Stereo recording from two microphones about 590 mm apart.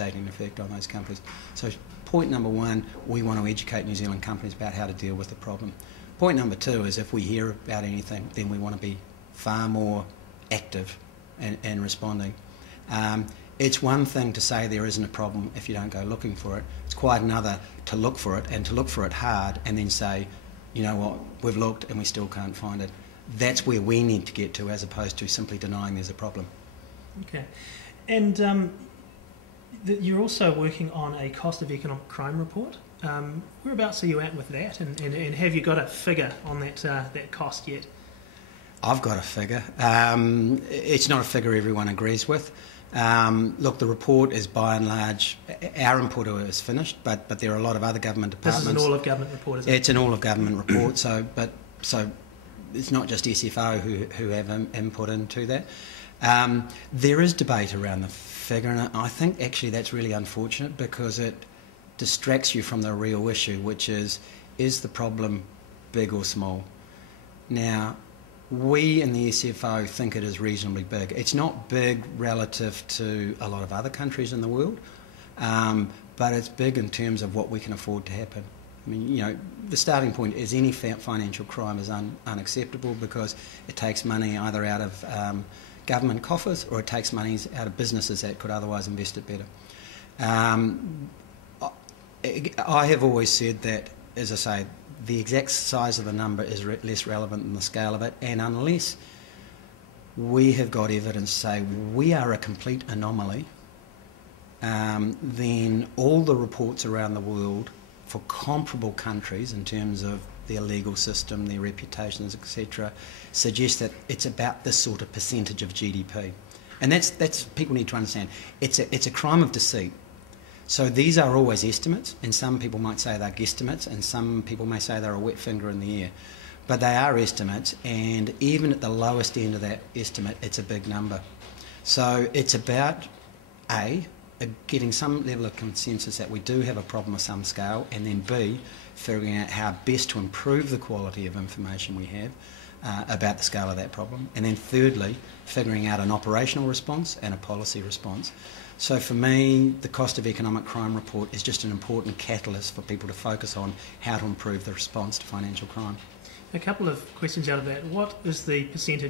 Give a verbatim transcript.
taking effect on those companies. So point number one, we want to educate New Zealand companies about how to deal with the problem. Point number two is if we hear about anything, then we want to be far more active in, in responding. Um, it's one thing to say there isn't a problem if you don't go looking for it. It's quite another to look for it, and to look for it hard and then say, you know what, we've looked and we still can't find it. That's where we need to get to, as opposed to simply denying there's a problem. Okay. And um, you're also working on a cost of economic crime report. Um, whereabouts are you at with that, and, and, and have you got a figure on that, uh, that cost yet? I've got a figure. Um, it's not a figure everyone agrees with. Um, look, the report is by and large, our input is finished, but, but there are a lot of other government departments. This is an all-of-government report, isn't it? It's an all-of-government report, so but so it's not just S F O who, who have in, input into that. Um, there is debate around the figure, and I think actually that's really unfortunate because it distracts you from the real issue, which is, is the problem big or small? Now, we in the S F O think it is reasonably big. It's not big relative to a lot of other countries in the world, um, but it's big in terms of what we can afford to happen. I mean, you know, the starting point is any financial crime is un unacceptable because it takes money either out of um, government coffers or it takes money out of businesses that could otherwise invest it better. Um, I have always said that, as I say, the exact size of the number is re less relevant than the scale of it, and unless we have got evidence to say we are a complete anomaly, um, then all the reports around the world for comparable countries in terms of their legal system, their reputations, et cetera, suggest that it's about this sort of percentage of G D P. And that's, that's people need to understand. It's a, it's a crime of deceit. So these are always estimates, and some people might say they're guesstimates, and some people may say they're a wet finger in the air. But they are estimates, and even at the lowest end of that estimate, it's a big number. So it's about, A, getting some level of consensus that we do have a problem of some scale, and then B, figuring out how best to improve the quality of information we have uh, about the scale of that problem, and then thirdly, figuring out an operational response and a policy response. So for me, the Cost of Economic Crime report is just an important catalyst for people to focus on how to improve the response to financial crime. A couple of questions out of that. What is the percentage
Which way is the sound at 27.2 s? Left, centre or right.
Right.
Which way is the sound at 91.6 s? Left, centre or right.
Left.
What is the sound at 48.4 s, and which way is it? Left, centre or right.
Speech, right.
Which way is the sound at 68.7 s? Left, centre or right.
Left.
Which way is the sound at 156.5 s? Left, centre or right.
Right.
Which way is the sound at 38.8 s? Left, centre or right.
Left.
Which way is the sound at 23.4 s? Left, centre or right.
Left.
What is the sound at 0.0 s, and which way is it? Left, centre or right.
Speech, left.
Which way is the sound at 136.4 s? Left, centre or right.
Left.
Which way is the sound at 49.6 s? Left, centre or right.
Left.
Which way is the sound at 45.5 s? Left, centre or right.
Left.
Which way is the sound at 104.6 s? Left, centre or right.
Left.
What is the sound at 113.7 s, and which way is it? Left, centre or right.
Speech, left.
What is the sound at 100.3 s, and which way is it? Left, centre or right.
Speech, left.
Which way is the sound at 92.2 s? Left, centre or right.
Left.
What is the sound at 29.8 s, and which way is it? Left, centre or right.
Speech, right.